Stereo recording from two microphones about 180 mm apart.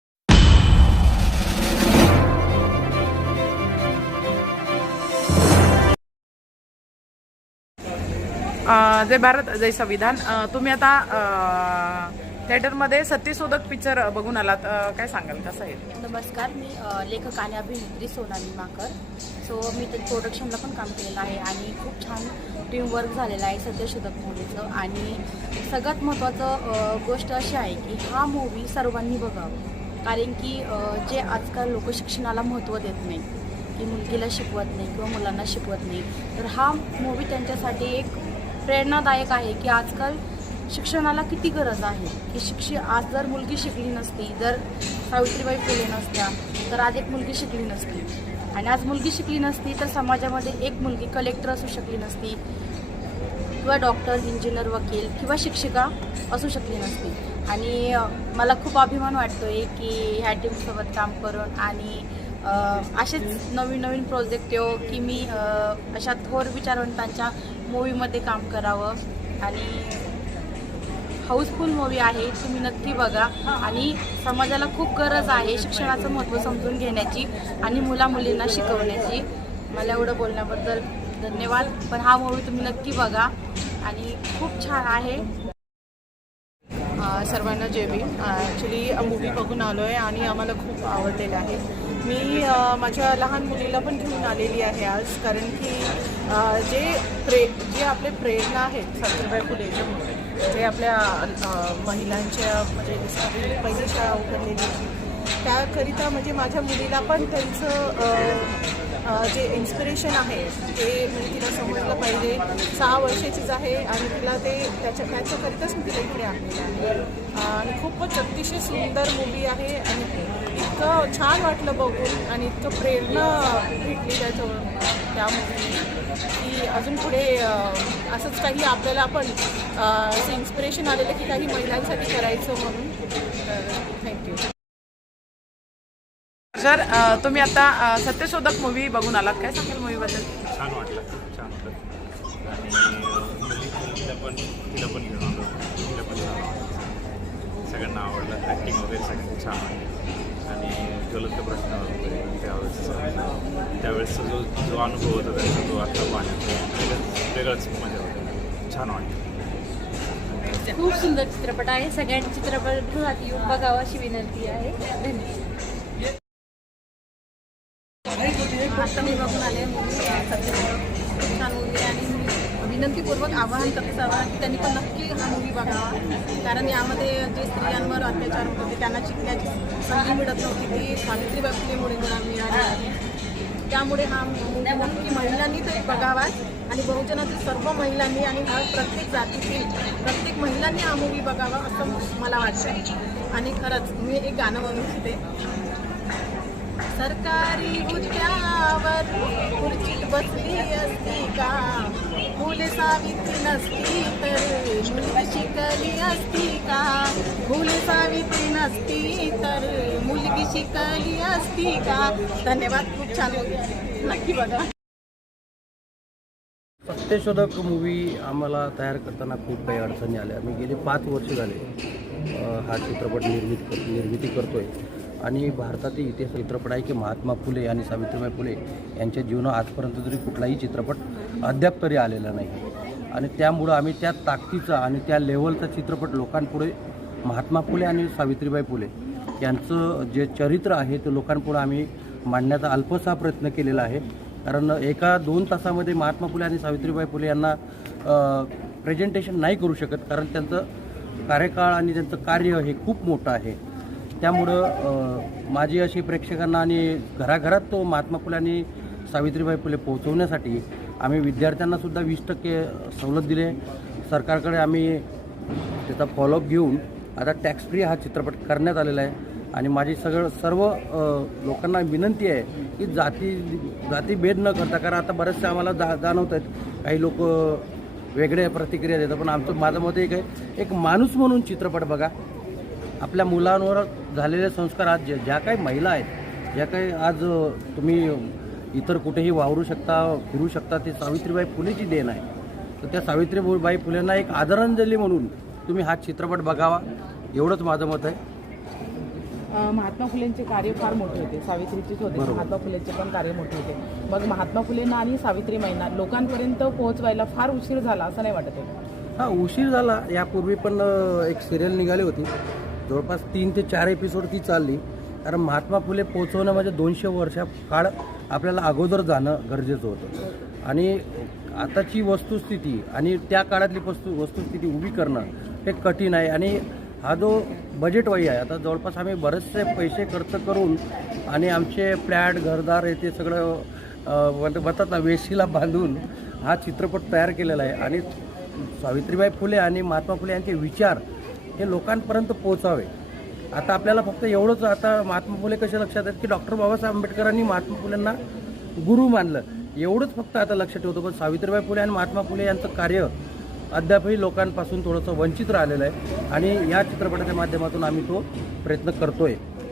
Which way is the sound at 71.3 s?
5° right (ahead or behind).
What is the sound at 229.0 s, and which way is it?
A man's voice, 5° right (ahead or behind).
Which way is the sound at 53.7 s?
5° right (ahead or behind).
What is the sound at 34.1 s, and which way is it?
A woman's voice, centre (ahead or behind).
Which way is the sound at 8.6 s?
5° right (ahead or behind).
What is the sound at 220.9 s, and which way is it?
A man's voice, 5° left (ahead or behind).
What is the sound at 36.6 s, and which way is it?
A woman's voice, 5° right (ahead or behind).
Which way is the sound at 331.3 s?
5° left (ahead or behind).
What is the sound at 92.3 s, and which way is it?
Speech, 10° right (ahead or behind).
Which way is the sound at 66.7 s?
Centre (ahead or behind).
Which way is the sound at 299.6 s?
50° left (ahead or behind).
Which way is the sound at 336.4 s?
10° left (ahead or behind).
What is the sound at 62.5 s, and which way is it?
A woman's voice, centre (ahead or behind).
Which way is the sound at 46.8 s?
Centre (ahead or behind).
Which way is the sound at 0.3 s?
Centre (ahead or behind).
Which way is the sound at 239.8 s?
5° left (ahead or behind).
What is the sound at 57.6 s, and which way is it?
A woman's voice, centre (ahead or behind).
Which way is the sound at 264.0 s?
5° left (ahead or behind).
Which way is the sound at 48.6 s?
5° right (ahead or behind).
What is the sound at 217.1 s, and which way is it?
Speech, centre (ahead or behind).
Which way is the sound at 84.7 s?
5° right (ahead or behind).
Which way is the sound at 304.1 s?
25° left (ahead or behind).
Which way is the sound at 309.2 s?
10° left (ahead or behind).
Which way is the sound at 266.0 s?
5° left (ahead or behind).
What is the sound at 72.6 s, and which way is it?
A woman's voice, centre (ahead or behind).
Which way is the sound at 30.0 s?
Centre (ahead or behind).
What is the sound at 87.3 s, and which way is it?
A woman's voice, centre (ahead or behind).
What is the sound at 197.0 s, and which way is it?
Speech, 5° left (ahead or behind).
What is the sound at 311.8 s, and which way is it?
Speech, 20° left (ahead or behind).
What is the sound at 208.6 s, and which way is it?
Speech, 5° left (ahead or behind).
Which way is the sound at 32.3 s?
Centre (ahead or behind).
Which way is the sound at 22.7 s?
Centre (ahead or behind).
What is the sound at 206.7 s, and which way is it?
Speech, 5° left (ahead or behind).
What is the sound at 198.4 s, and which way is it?
Speech, 5° left (ahead or behind).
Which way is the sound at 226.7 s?
Centre (ahead or behind).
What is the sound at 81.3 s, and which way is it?
A woman's voice, 5° right (ahead or behind).